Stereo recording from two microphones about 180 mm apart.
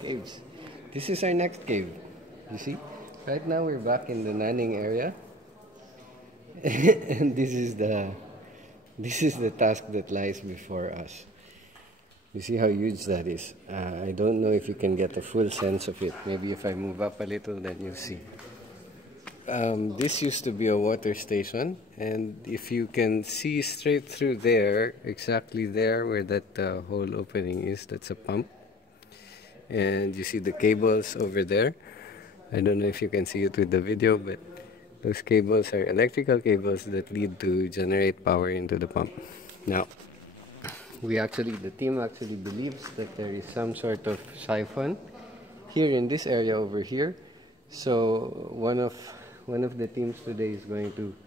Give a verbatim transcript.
Caves. This is our next cave. You see? Right now we're back in the Nanning area. And this is the this is the task that lies before us. You see how huge that is. Uh, I don't know if you can get a full sense of it. Maybe if I move up a little, then you'll see. Um, this used to be a water station, and if you can see straight through there, exactly there where that uh, whole opening is, that's a pump. And you see the cables over there. I don't know if you can see it with the video, but those cables are electrical cables that lead to generate power into the pump. Now, we actually, the team actually believes that there is some sort of siphon here in this area over here. So one of one of the teams today is going to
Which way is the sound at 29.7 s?
70° left (ahead or behind).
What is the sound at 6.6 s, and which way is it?
A man's voice, 45° right (ahead or behind).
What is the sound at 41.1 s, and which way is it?
Speech, 5° right (ahead or behind).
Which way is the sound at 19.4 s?
45° left (ahead or behind).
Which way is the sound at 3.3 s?
50° right (ahead or behind).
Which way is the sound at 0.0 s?
25° right (ahead or behind).